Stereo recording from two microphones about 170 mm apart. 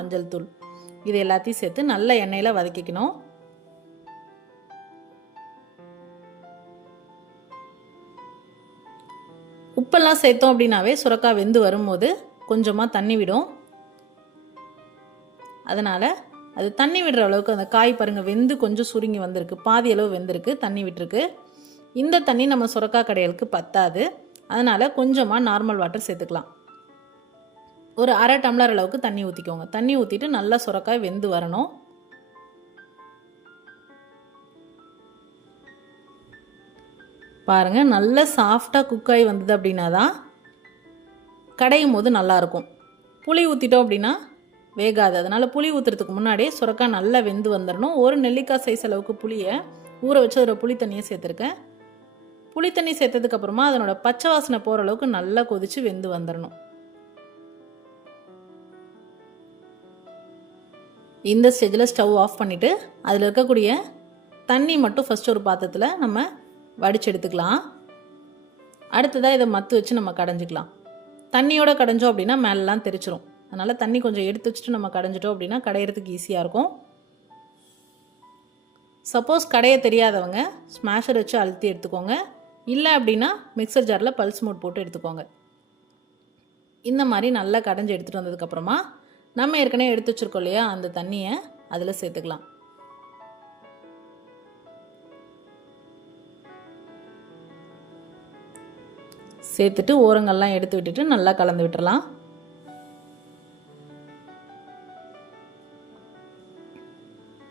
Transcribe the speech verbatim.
மஞ்சள் தூள், இது எல்லாத்தையும் சேர்த்து நல்ல எண்ணெயில் வதக்கிக்கணும். உப்பெல்லாம் சேர்த்தோம் அப்படின்னாவே சுரக்காய் வெந்து வரும்போது கொஞ்சமாக தண்ணி விடும். அதனால் அது தண்ணி விடுற அளவுக்கு அந்த காய் பாருங்கள் வெந்து கொஞ்சம் சுருங்கி வந்திருக்கு, பாதி அளவு வெந்திருக்கு, தண்ணி விட்டுருக்கு. இந்த தண்ணி நம்ம சுரக்காய் கடையலுக்கு பத்தாது, அதனால் கொஞ்சமாக நார்மல் வாட்டர் சேர்த்துக்கலாம். ஒரு அரை டம்ளர் அளவுக்கு தண்ணி ஊற்றிக்கோங்க. தண்ணி ஊற்றிட்டு நல்லா சுரக்காய் வெந்து வரணும். பாருங்கள் நல்லா சாஃப்டாக குக்காய் வந்தது அப்படின்னா தான் கடையும் போது நல்லாயிருக்கும். புளி ஊற்றிட்டோம் அப்படின்னா வேகாது. அதனால் புளி ஊற்றுறதுக்கு முன்னாடியே சுரக்காய் நல்லா வெந்து வந்துடணும். ஒரு நெல்லிக்காய் சைஸ் அளவுக்கு புளியை ஊற வச்சு அதில் புளி தண்ணியை சேர்த்துருக்கேன். புளி தண்ணி சேர்த்ததுக்கப்புறமா அதனோட பச்சை வாசனை போகிற அளவுக்கு நல்லா கொதித்து வெந்து வந்துடணும். இந்த ஸ்டேஜில் ஸ்டவ் ஆஃப் பண்ணிவிட்டு அதில் இருக்கக்கூடிய தண்ணி மட்டும் ஃபஸ்ட்டு ஒரு பாத்திரத்தில் நம்ம வடித்து எடுத்துக்கலாம். அடுத்ததாக இதை மத்து வச்சு நம்ம கடைஞ்சிக்கலாம். தண்ணியோடு கடைஞ்சோம் அப்படின்னா மேலெலாம் தெரிச்சிரும். அதனால் தண்ணி கொஞ்சம் எடுத்து வச்சுட்டு நம்ம கடைஞ்சிட்டோம் அப்படின்னா கடையிறதுக்கு ஈஸியாக இருக்கும். சப்போஸ் கடைய தெரியாதவங்க ஸ்மாஷர் வச்சு அழுத்தி எடுத்துக்கோங்க. இல்லை அப்படின்னா மிக்சர் ஜாரில் பல்ஸ் மோட் போட்டு எடுத்துக்கோங்க. இந்த மாதிரி நல்லா கடைஞ்சி எடுத்துகிட்டு வந்ததுக்கப்புறமா நம்ம ஏற்கனவே எடுத்து வச்சுருக்கோம் இல்லையா, அந்த தண்ணியை அதில் சேர்த்துக்கலாம். சேர்த்துட்டு ஓரங்கள்லாம் எடுத்து விட்டுட்டு நல்லா கலந்து விட்டுறலாம்.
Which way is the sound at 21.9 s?
30° right (ahead or behind).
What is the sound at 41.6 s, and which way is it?
A woman's voice, 35° right (ahead or behind).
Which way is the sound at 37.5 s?
40° right (ahead or behind).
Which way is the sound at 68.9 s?
35° right (ahead or behind).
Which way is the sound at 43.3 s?
40° right (ahead or behind).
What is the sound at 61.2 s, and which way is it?
A woman's voice, 35° right (ahead or behind).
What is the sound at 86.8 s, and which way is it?
A woman's voice, 35° right (ahead or behind).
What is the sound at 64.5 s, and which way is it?
Speech, 35° right (ahead or behind).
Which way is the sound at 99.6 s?
40° right (ahead or behind).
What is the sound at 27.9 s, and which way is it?
A woman's voice, 40° right (ahead or behind).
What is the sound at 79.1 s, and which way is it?
Speech, 35° right (ahead or behind).